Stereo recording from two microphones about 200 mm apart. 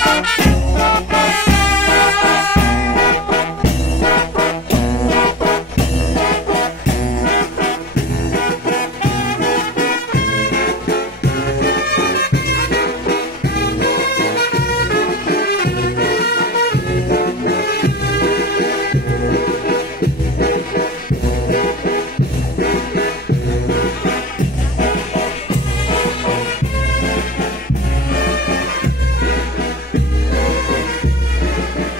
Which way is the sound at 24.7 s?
40° left (ahead or behind).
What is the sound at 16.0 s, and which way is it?
Music, 50° left (ahead or behind).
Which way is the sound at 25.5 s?
30° left (ahead or behind).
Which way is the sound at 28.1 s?
50° left (ahead or behind).